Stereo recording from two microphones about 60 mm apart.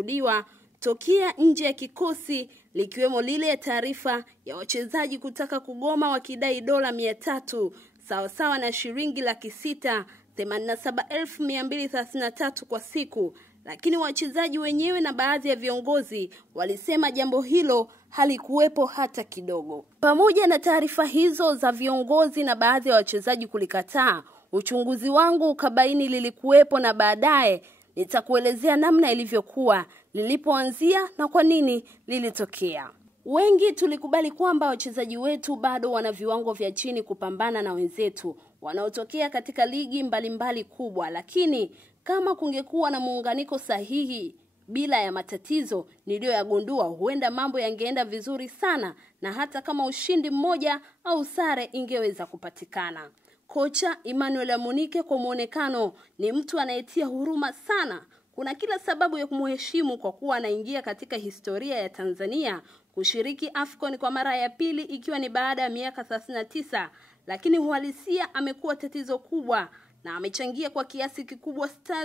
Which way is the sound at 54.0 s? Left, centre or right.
Right.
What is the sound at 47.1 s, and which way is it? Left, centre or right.
Speech, right.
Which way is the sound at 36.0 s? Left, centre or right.
Right.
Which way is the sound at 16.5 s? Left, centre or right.
Right.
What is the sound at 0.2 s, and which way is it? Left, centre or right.
A woman's voice, right.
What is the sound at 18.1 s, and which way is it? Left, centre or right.
A woman's voice, right.